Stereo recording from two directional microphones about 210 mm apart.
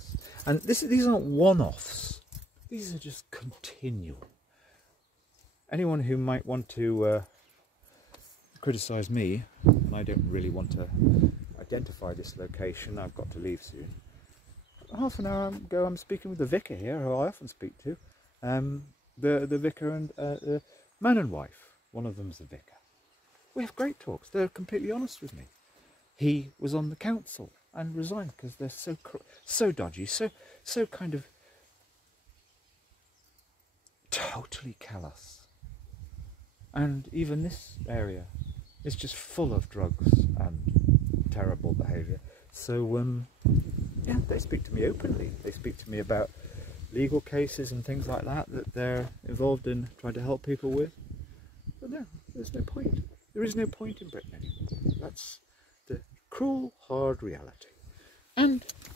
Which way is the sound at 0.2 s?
15° left (ahead or behind).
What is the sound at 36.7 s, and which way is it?
Speech, 5° left (ahead or behind).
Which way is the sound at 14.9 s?
15° left (ahead or behind).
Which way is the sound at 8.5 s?
25° left (ahead or behind).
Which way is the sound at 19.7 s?
15° left (ahead or behind).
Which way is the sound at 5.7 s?
5° left (ahead or behind).